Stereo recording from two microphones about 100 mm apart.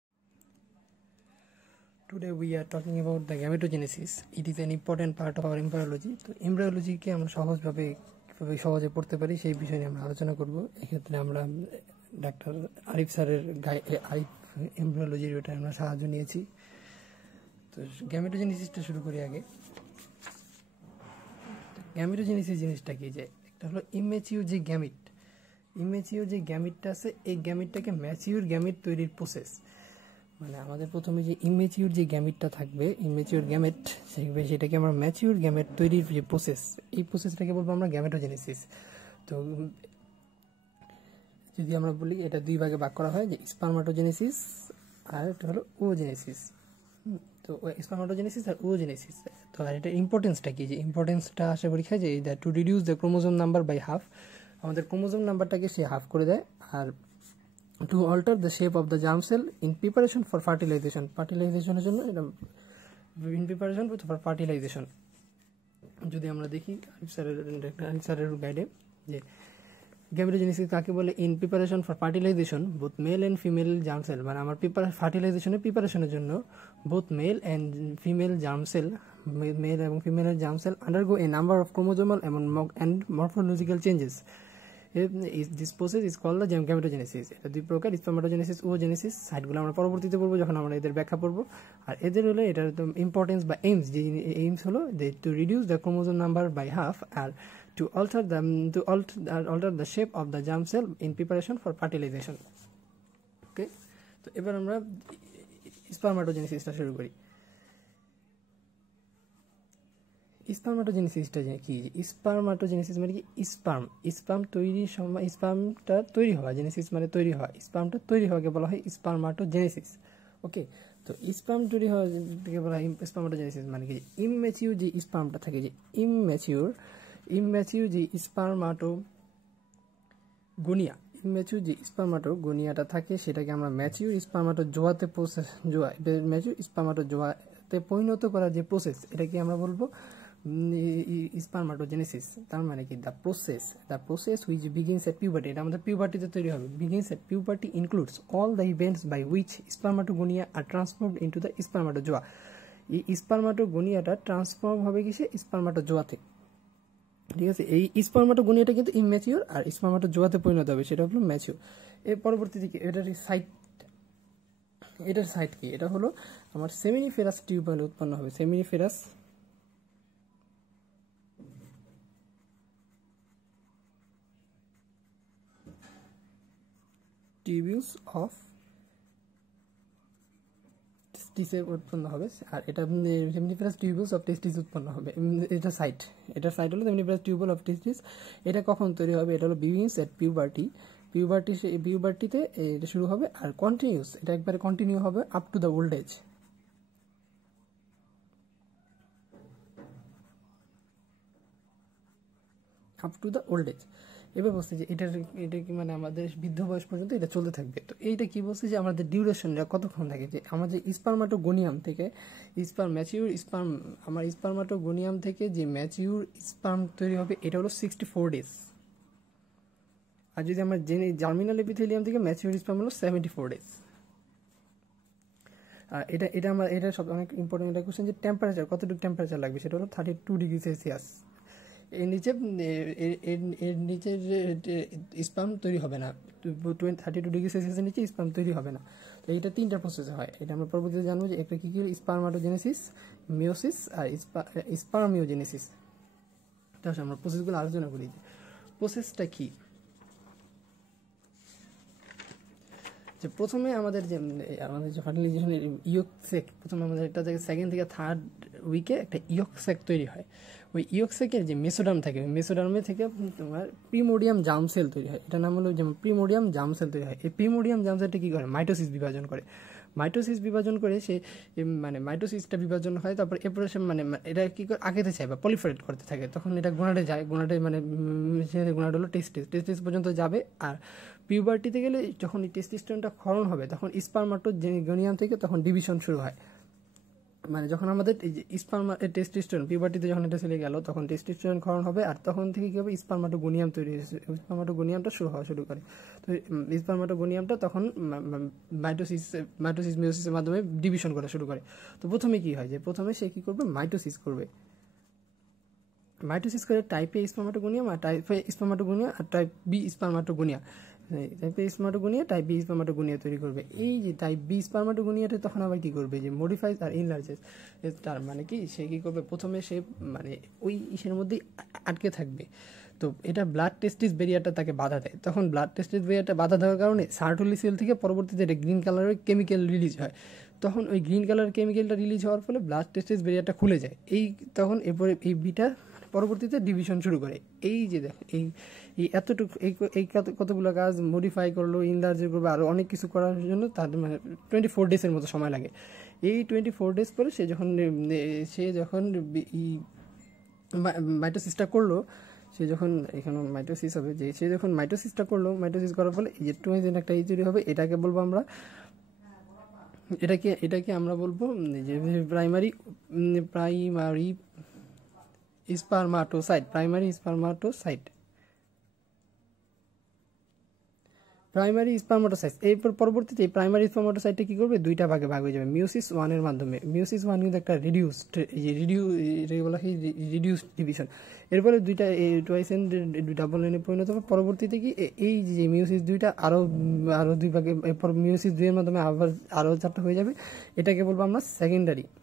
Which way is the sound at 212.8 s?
5° right (ahead or behind).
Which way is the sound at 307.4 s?
15° right (ahead or behind).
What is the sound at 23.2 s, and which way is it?
Speech, centre (ahead or behind).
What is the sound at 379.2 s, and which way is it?
Speech, 20° left (ahead or behind).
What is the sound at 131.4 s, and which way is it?
Speech, 45° right (ahead or behind).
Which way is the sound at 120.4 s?
40° right (ahead or behind).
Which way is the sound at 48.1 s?
25° right (ahead or behind).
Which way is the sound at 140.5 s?
35° right (ahead or behind).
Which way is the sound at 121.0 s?
55° right (ahead or behind).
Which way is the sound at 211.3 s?
55° right (ahead or behind).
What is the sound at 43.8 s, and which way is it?
Speech, 65° right (ahead or behind).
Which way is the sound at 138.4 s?
35° right (ahead or behind).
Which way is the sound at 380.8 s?
35° right (ahead or behind).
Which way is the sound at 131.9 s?
35° right (ahead or behind).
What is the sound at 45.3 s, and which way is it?
Speech, 35° right (ahead or behind).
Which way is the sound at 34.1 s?
90° right.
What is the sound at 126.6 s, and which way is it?
Speech, 40° right (ahead or behind).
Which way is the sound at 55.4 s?
45° right (ahead or behind).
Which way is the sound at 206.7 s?
30° right (ahead or behind).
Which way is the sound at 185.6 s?
35° right (ahead or behind).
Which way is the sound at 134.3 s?
45° right (ahead or behind).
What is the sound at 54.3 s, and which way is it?
Speech, 20° right (ahead or behind).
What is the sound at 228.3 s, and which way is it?
Speech, 30° right (ahead or behind).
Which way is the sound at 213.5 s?
20° left (ahead or behind).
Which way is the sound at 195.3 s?
55° right (ahead or behind).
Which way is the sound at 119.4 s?
30° right (ahead or behind).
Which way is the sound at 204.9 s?
15° right (ahead or behind).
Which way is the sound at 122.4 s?
15° right (ahead or behind).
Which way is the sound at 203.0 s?
55° right (ahead or behind).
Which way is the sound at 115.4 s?
20° right (ahead or behind).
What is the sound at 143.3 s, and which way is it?
Speech, 45° right (ahead or behind).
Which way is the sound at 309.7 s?
10° right (ahead or behind).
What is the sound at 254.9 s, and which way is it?
Speech, 50° right (ahead or behind).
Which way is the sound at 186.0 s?
60° right (ahead or behind).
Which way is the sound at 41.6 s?
45° right (ahead or behind).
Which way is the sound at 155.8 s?
50° right (ahead or behind).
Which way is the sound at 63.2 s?
5° right (ahead or behind).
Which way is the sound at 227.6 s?
45° right (ahead or behind).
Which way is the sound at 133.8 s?
50° right (ahead or behind).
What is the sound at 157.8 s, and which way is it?
Speech, 90° right.